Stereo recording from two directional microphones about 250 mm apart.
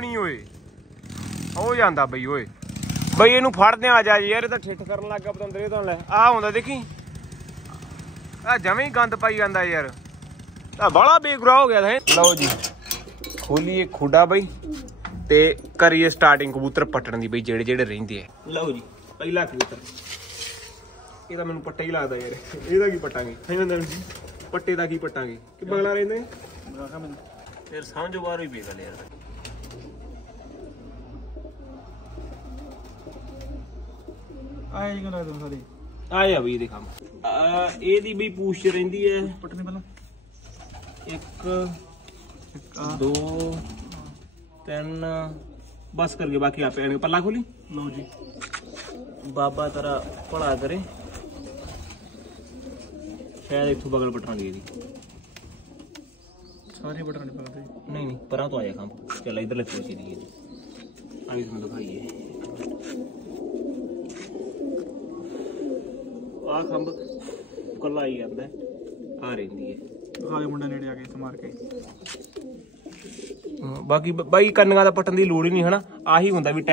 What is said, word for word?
नहीं ओए हो जांदा बई ओए बई इनू फड़दे आ जा यार ये ठिठ करन लग गया पतंदरे तो लै आ आउंदा देखी आ जमे ही गंद पाई जांदा यार आ बड़ा बेगुरा हो गया था। लो जी खोलिए खुडा बई ते करिए स्टार्टिंग कबूतर पट्टन दी बई जेड़े जेड़े रहिंदे है। लो जी पहला कबूतर ये तो मैनू पट्टा ही लगदा यार ਇਹਦਾ ਕੀ ਪਟਾਂਗੇ ਹੈ पट्टे का की पटांगे कि बगला रहिंदे यार समझो बाहर ही बेगल यार आए जी ना तुम सारे आए अभी देखा ए दी भी पूछ रहिंदी है पटने पहला एक दो तीन बस करके बाकी आप पल्ला खोली। लो जी बाबा तेरा भला करे शायद इत्थों बगल पटरांगे सारे पटराने पकड़ते नहीं नहीं परा तो आया काम चल इधर ले पहुंची दी आगे इसमें दिखाइए आ खंब कला ही आंदा आ रही है आगे मुंडा नेड़े आके समार के बाकी भाई कन्नियां दा पट्टन दी लोड़ ही नहीं है ना आही हुंदा भी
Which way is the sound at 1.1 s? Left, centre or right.
Centre.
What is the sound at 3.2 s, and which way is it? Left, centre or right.
Speech, centre.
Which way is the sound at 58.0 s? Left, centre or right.
Right.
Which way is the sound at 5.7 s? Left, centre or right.
Centre.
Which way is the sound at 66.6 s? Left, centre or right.
Right.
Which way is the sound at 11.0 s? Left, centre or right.
Centre.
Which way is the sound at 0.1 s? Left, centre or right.
Centre.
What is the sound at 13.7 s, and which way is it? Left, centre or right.
Speech, centre.